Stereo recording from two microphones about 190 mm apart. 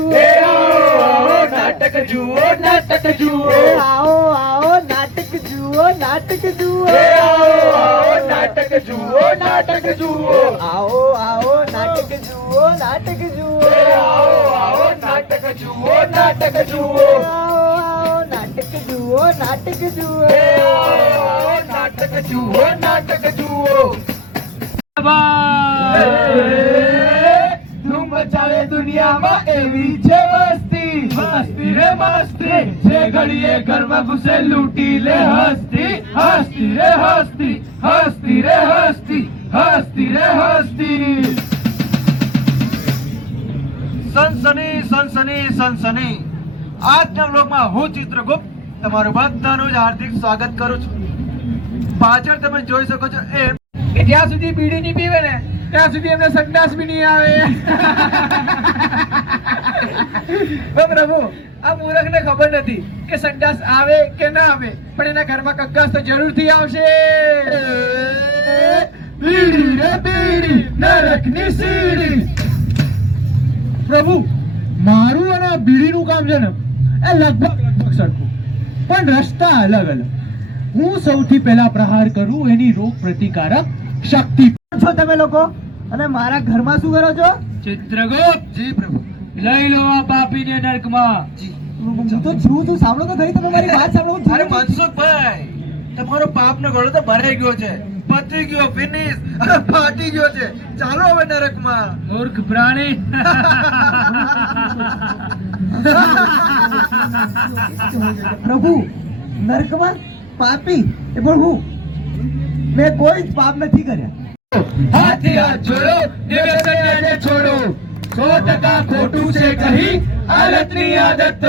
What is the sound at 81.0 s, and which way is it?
A man's voice, 65° right (ahead or behind).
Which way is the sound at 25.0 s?
30° right (ahead or behind).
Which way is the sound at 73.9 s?
65° right (ahead or behind).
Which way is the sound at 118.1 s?
70° right (ahead or behind).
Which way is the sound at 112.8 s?
45° right (ahead or behind).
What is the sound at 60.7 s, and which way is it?
A man's voice, 70° right (ahead or behind).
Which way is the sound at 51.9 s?
35° right (ahead or behind).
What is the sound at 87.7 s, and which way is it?
A man's voice, 65° right (ahead or behind).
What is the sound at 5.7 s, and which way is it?
Music, 30° right (ahead or behind).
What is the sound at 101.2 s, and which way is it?
A woman's voice, 60° right (ahead or behind).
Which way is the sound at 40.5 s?
35° right (ahead or behind).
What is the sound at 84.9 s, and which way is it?
Speech, 40° right (ahead or behind).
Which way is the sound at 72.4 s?
15° right (ahead or behind).